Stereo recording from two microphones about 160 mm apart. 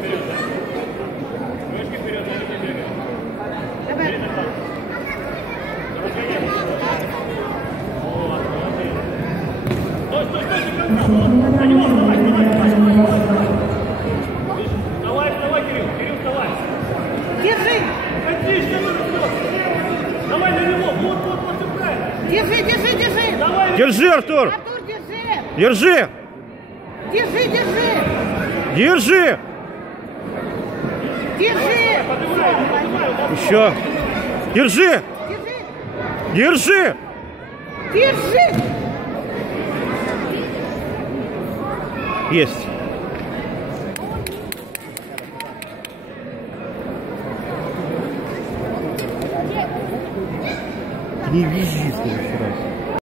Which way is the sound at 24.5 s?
65° right (ahead or behind).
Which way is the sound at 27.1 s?
60° right (ahead or behind).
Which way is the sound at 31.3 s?
65° right (ahead or behind).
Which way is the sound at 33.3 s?
5° right (ahead or behind).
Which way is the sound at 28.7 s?
5° right (ahead or behind).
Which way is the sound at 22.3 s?
60° right (ahead or behind).